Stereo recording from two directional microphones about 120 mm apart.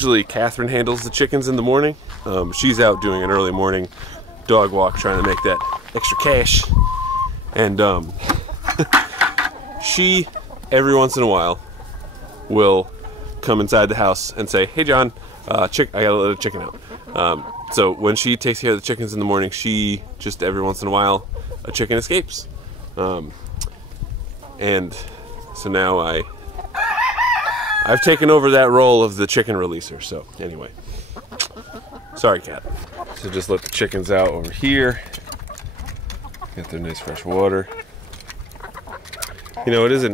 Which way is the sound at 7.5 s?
40° right (ahead or behind).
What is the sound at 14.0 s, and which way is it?
Speech, 25° right (ahead or behind).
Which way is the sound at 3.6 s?
35° right (ahead or behind).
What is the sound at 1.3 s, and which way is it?
Speech, 55° right (ahead or behind).